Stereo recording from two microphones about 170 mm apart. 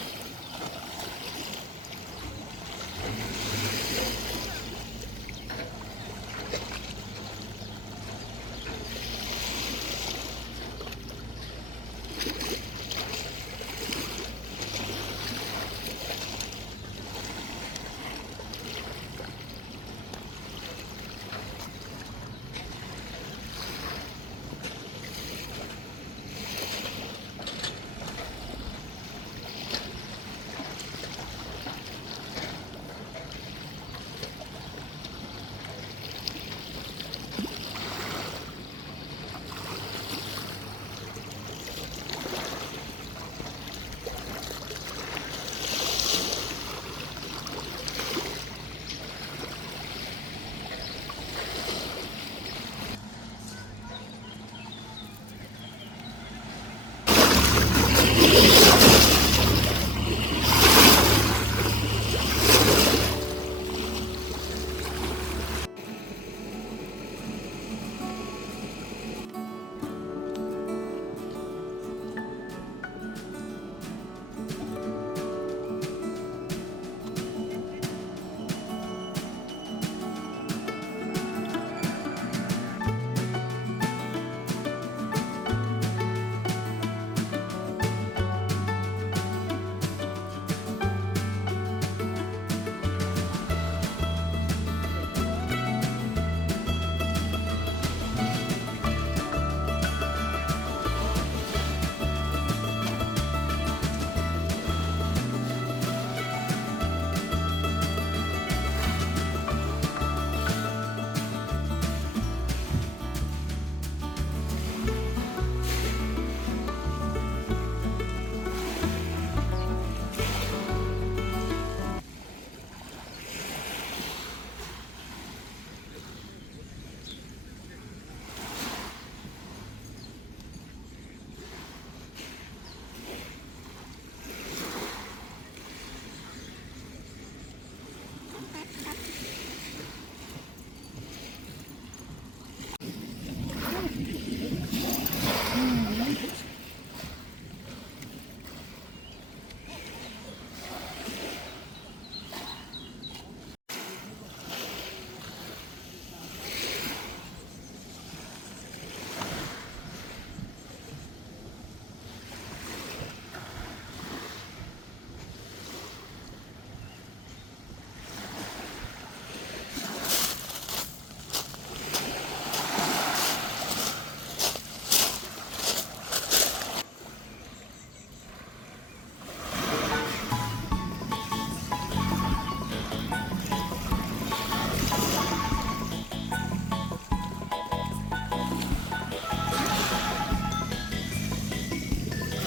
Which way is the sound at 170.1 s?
Centre (ahead or behind).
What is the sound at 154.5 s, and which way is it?
Boat, 40° right (ahead or behind).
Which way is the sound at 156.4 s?
70° right (ahead or behind).